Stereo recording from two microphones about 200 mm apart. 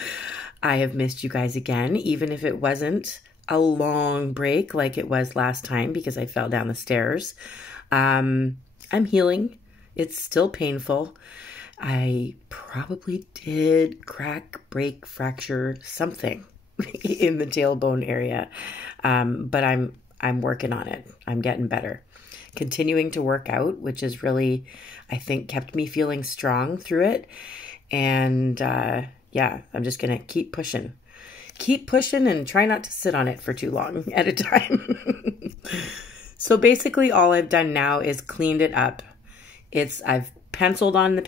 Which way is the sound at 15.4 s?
Centre (ahead or behind).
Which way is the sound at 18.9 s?
5° right (ahead or behind).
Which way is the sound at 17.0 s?
60° left (ahead or behind).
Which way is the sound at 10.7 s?
5° right (ahead or behind).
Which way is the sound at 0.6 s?
5° right (ahead or behind).